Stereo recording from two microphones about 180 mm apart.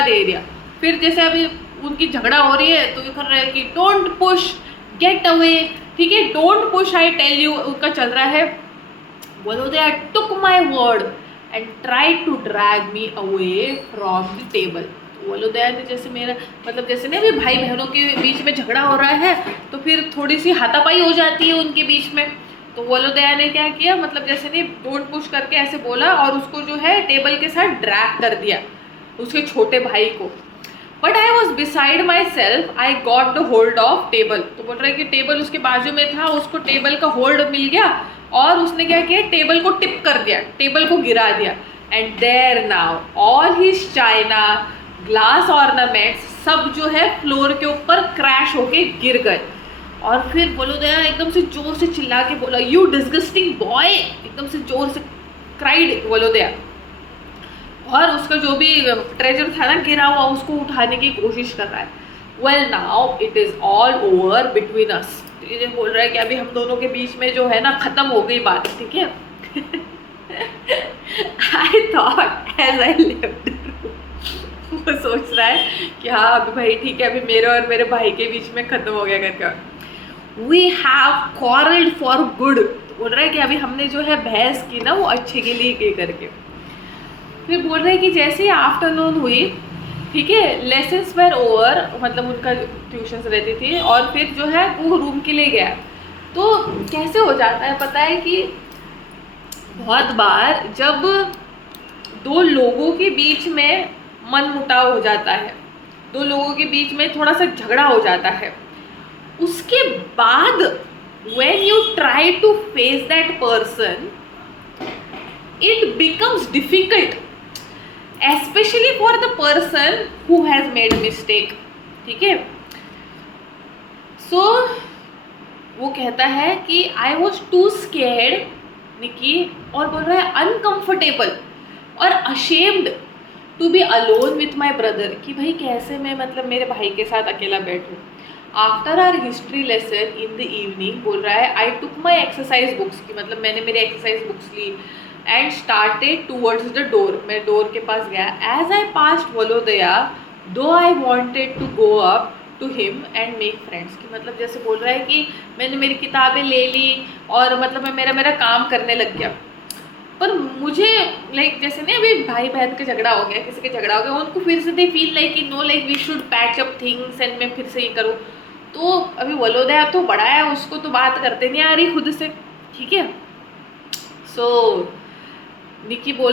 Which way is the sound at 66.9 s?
10° right (ahead or behind).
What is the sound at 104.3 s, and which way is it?
A woman's voice, 10° right (ahead or behind).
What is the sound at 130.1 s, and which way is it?
A woman's voice, 15° right (ahead or behind).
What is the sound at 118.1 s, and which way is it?
A woman's voice, 10° right (ahead or behind).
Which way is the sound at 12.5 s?
10° right (ahead or behind).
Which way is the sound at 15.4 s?
10° right (ahead or behind).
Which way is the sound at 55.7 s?
15° right (ahead or behind).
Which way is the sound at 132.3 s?
15° right (ahead or behind).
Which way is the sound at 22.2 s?
10° right (ahead or behind).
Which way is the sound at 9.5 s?
5° right (ahead or behind).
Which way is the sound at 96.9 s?
15° right (ahead or behind).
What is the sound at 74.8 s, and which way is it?
Speech, 10° right (ahead or behind).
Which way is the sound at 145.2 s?
15° right (ahead or behind).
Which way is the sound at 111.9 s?
5° right (ahead or behind).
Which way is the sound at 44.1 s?
15° right (ahead or behind).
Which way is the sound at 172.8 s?
55° right (ahead or behind).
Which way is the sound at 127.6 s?
15° right (ahead or behind).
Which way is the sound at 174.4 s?
15° right (ahead or behind).